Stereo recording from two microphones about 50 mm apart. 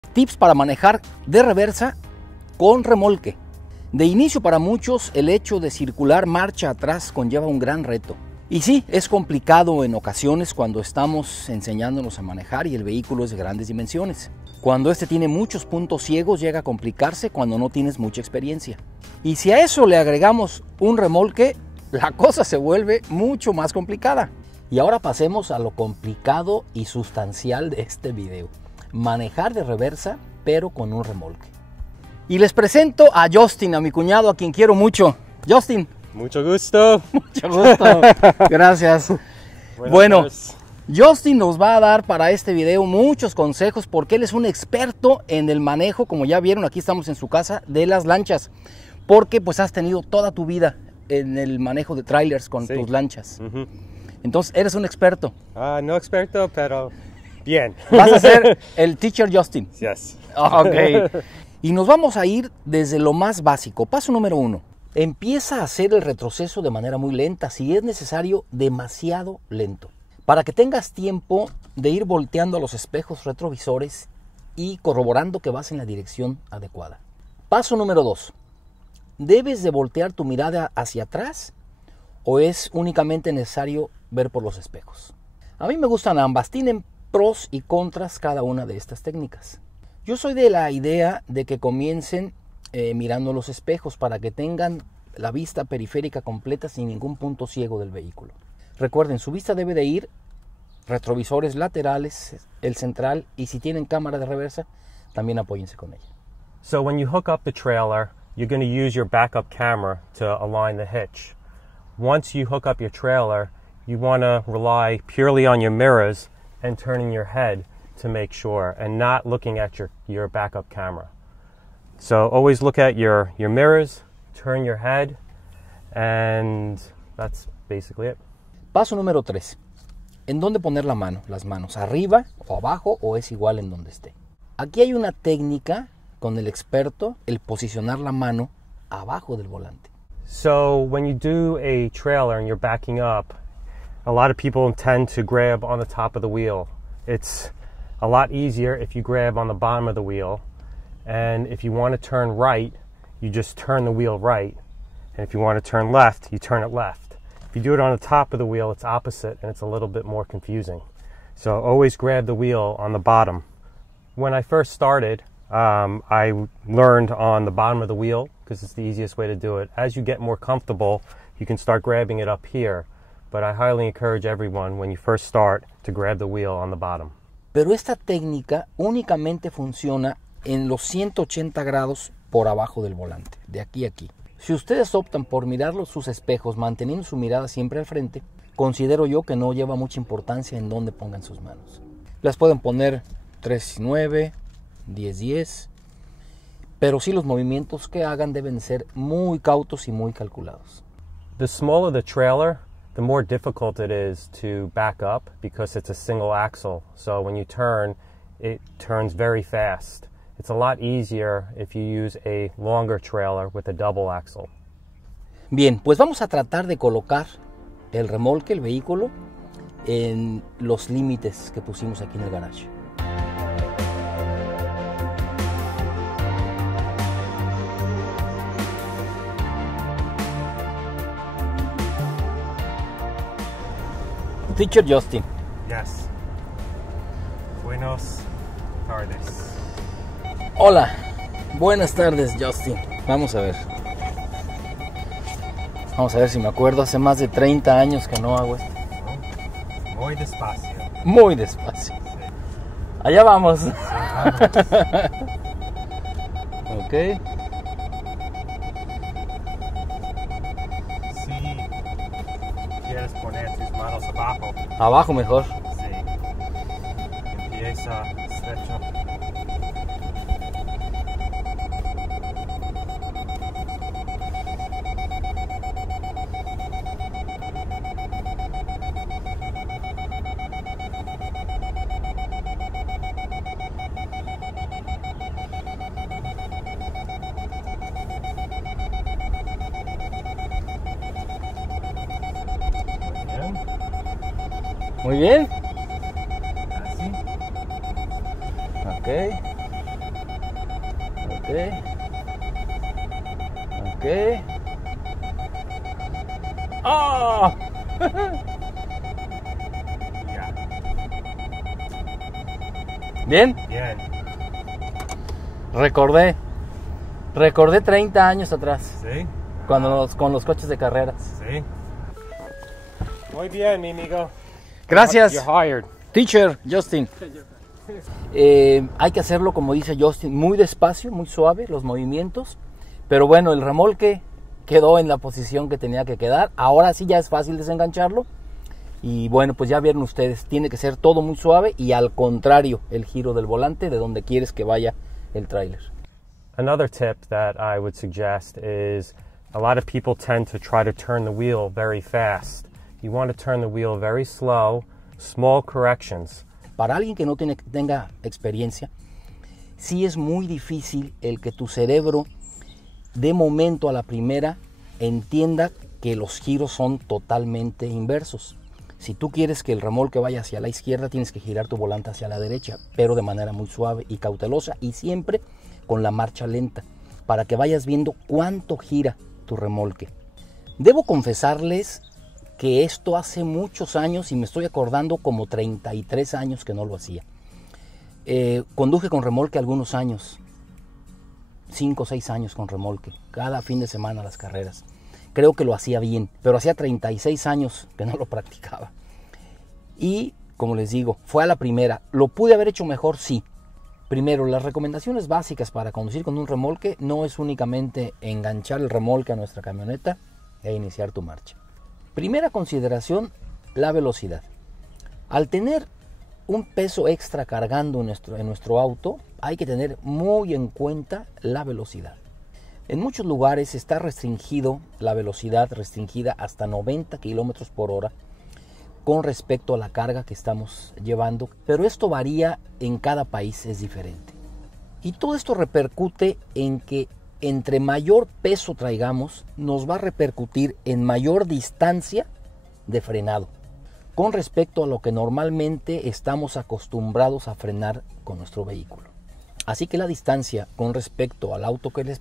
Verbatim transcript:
Tips para manejar de reversa con remolque. De inicio, para muchos el hecho de circular marcha atrás conlleva un gran reto. Y sí, es complicado en ocasiones cuando estamos enseñándonos a manejar y el vehículo es de grandes dimensiones. Cuando este tiene muchos puntos ciegos llega a complicarse cuando no tienes mucha experiencia. Y si a eso le agregamos un remolque, la cosa se vuelve mucho más complicada. Y ahora pasemos a lo complicado y sustancial de este video. Manejar de reversa, pero con un remolque. Y les presento a Justin, a mi cuñado, a quien quiero mucho. Justin. Mucho gusto. Mucho gusto. Gracias. Bueno, Justin nos va a dar para este video muchos consejos porque él es un experto en el manejo, como ya vieron, aquí estamos en su casa, de las lanchas. Porque pues has tenido toda tu vida en el manejo de trailers con sí. tus lanchas. Uh-huh. Entonces, eres un experto. Ah, uh, no experto, pero bien. Vas a ser el teacher Justin. Yes. Ok. Y nos vamos a ir desde lo más básico. Paso número uno. Empieza a hacer el retroceso de manera muy lenta, si es necesario, demasiado lento. Para que tengas tiempo de ir volteando a los espejos retrovisores y corroborando que vas en la dirección adecuada. Paso número dos. ¿Debes de voltear tu mirada hacia atrás o es únicamente necesario ver por los espejos? A mí me gustan ambas, tienen pros y contras cada una de estas técnicas. Yo soy de la idea de que comiencen eh, mirando los espejos para que tengan la vista periférica completa sin ningún punto ciego del vehículo. Recuerden, su vista debe de ir retrovisores laterales, el central, y si tienen cámara de reversa, también apóyense con ella. So when you hook up the trailer, you're going to use your backup camera to align the hitch. Once you hook up your trailer, you want to rely purely on your mirrors and turning your head to make sure and not looking at your, your backup camera. So always look at your, your mirrors, turn your head, and that's basically it. Paso número tres. ¿En dónde poner la mano? Las manos, ¿arriba o abajo o es igual en donde esté? Aquí hay una técnica con el experto, el posicionar la mano abajo del volante. So when you do a trailer and you're backing up, a lot of people tend to grab on the top of the wheel. It's a lot easier if you grab on the bottom of the wheel. And if you want to turn right, you just turn the wheel right. And if you want to turn left, you turn it left. If you do it on the top of the wheel, it's opposite and it's a little bit more confusing. So always grab the wheel on the bottom. When I first started, um, I learned on the bottom of the wheel because it's the easiest way to do it. As you get more comfortable, you can start grabbing it up here. But I highly encourage everyone, when you first start, to grab the wheel on the bottom. Pero esta técnica únicamente funciona en los ciento ochenta grados por abajo del volante, de aquí a aquí. Si ustedes optan por mirar sus espejos manteniendo su mirada siempre al frente, considero yo que no lleva mucha importancia en dónde pongan sus manos. Las pueden poner tres nueve, diez diez, pero sí los movimientos que hagan deben ser muy cautos y muy calculados. The smaller the trailer, the more difficult it is to back up because it's a single axle. So when you turn, it turns very fast. It's a lot easier if you use a longer trailer with a double axle. Bien, pues vamos a tratar de colocar el remolque, el vehículo, en los límites que pusimos aquí en el garage. Teacher Justin. Yes. Buenos tardes. Hola. Buenas tardes, Justin. Vamos a ver. Vamos a ver si me acuerdo. Hace más de treinta años que no hago esto. Muy despacio. Muy despacio. Sí. Allá vamos. Sí, vamos. Ok. Si quieres poner tus manos abajo. Abajo mejor. Sí. Empieza estrecho. Muy bien. Así. Ok. Ok. Ok. ¡Oh! Ya. ¿Bien? Bien. Recordé. Recordé treinta años atrás. Sí. Cuando los, con los coches de carreras. Sí. Muy bien, mi amigo. Gracias. You're hired. Teacher, Justin. Eh, hay que hacerlo, como dice Justin, muy despacio, muy suave, los movimientos. Pero bueno, el remolque quedó en la posición que tenía que quedar. Ahora sí ya es fácil desengancharlo. Y bueno, pues ya vieron ustedes, tiene que ser todo muy suave y al contrario, el giro del volante de donde quieres que vaya el tráiler. Another tip that I would suggest is a lot of people tend to try to turn the wheel very fast. You want to turn the wheel very slow, small corrections. Para alguien que no tiene, tenga experiencia, sí es muy difícil el que tu cerebro de momento a la primera entienda que los giros son totalmente inversos. Si tú quieres que el remolque vaya hacia la izquierda, tienes que girar tu volante hacia la derecha, pero de manera muy suave y cautelosa y siempre con la marcha lenta, para que vayas viendo cuánto gira tu remolque. Debo confesarles que esto hace muchos años, y me estoy acordando como treinta y tres años que no lo hacía. Eh, conduje con remolque algunos años, cinco o seis años con remolque, cada fin de semana las carreras. Creo que lo hacía bien, pero hacía treinta y seis años que no lo practicaba. Y, como les digo, fue a la primera. ¿Lo pude haber hecho mejor? Sí. Primero, las recomendaciones básicas para conducir con un remolque no es únicamente enganchar el remolque a nuestra camioneta e iniciar tu marcha. Primera consideración, la velocidad. Al tener un peso extra cargando en nuestro, en nuestro auto, hay que tener muy en cuenta la velocidad. En muchos lugares está restringido la velocidad, restringida hasta noventa kilómetros por hora con respecto a la carga que estamos llevando, pero esto varía en cada país, es diferente. Y todo esto repercute en que entre mayor peso traigamos, nos va a repercutir en mayor distancia de frenado con respecto a lo que normalmente estamos acostumbrados a frenar con nuestro vehículo. Así que la distancia con respecto al auto que les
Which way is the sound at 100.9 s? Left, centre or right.
Centre.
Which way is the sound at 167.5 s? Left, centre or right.
Right.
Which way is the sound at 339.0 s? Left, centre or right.
Right.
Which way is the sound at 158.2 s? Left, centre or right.
Right.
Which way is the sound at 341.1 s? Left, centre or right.
Right.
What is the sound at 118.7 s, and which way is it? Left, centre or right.
Speech, right.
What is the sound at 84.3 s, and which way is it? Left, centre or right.
Speech, centre.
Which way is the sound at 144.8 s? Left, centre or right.
Centre.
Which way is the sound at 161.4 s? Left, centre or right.
Centre.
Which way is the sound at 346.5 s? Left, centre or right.
Right.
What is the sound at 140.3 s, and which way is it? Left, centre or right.
Speech, right.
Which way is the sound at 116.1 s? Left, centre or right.
Right.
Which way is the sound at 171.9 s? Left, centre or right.
Right.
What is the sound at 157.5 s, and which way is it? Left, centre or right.
Speech, right.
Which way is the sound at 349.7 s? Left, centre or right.
Right.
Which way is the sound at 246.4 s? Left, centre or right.
Right.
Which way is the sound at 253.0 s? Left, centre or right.
Right.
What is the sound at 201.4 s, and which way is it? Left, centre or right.
Speech, right.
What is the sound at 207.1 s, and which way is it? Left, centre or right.
Speech, right.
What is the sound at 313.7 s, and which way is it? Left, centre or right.
Speech, right.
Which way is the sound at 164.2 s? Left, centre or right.
Right.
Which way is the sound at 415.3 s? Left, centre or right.
Centre.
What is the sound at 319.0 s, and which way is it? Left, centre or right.
Speech, right.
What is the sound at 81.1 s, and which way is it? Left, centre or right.
Speech, centre.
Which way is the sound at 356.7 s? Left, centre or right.
Centre.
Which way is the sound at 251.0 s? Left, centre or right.
Centre.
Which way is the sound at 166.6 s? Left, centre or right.
Right.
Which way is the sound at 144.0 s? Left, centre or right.
Centre.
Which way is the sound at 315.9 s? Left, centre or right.
Right.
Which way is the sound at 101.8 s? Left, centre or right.
Centre.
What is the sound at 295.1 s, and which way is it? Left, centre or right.
Speech, right.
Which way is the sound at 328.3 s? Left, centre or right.
Right.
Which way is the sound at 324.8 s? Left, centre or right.
Centre.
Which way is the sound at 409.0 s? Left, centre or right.
Right.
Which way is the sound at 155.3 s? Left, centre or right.
Centre.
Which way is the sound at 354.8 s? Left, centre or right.
Right.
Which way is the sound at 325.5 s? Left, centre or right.
Left.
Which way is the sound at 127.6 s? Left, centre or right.
Right.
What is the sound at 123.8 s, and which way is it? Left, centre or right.
Speech, right.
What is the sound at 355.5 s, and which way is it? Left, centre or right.
Speech, right.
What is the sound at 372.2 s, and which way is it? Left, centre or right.
Speech, right.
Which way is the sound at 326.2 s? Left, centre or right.
Centre.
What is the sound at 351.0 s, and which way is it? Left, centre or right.
Speech, right.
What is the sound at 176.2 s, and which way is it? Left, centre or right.
Speech, right.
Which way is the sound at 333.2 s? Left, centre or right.
Right.